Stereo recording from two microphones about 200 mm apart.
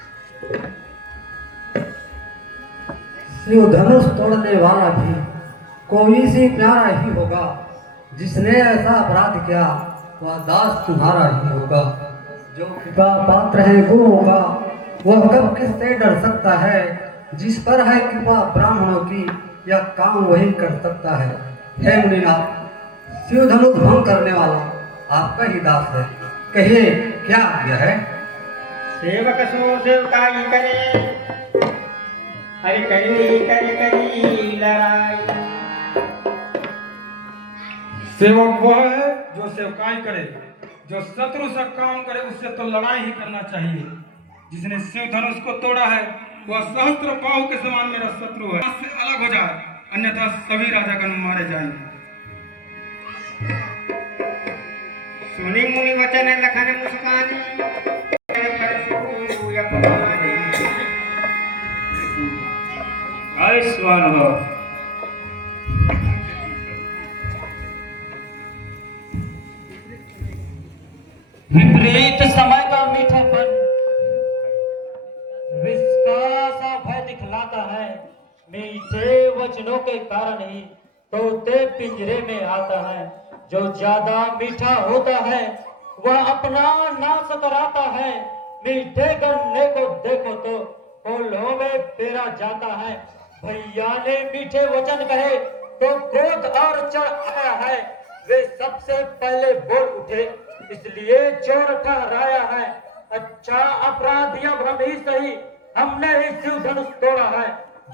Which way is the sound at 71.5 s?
60° left (ahead or behind).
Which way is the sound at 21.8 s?
50° right (ahead or behind).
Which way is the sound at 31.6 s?
35° right (ahead or behind).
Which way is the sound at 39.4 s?
45° right (ahead or behind).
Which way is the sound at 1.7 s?
50° right (ahead or behind).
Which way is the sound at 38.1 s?
35° right (ahead or behind).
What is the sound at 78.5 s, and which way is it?
Speech, 45° left (ahead or behind).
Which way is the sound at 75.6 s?
55° left (ahead or behind).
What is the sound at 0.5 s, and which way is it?
Music, 50° right (ahead or behind).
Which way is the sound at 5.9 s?
45° right (ahead or behind).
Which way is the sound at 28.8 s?
45° right (ahead or behind).